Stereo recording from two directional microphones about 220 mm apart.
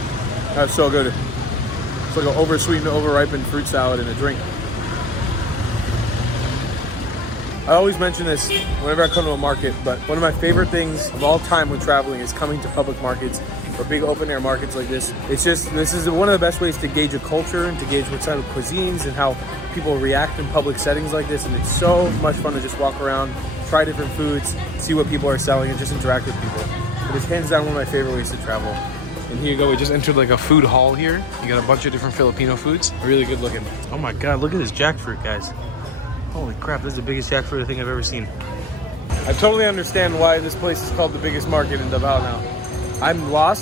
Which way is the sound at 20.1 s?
10° left (ahead or behind).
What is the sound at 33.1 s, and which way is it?
Speech, 45° left (ahead or behind).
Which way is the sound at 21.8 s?
10° left (ahead or behind).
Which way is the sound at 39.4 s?
15° left (ahead or behind).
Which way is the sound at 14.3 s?
15° left (ahead or behind).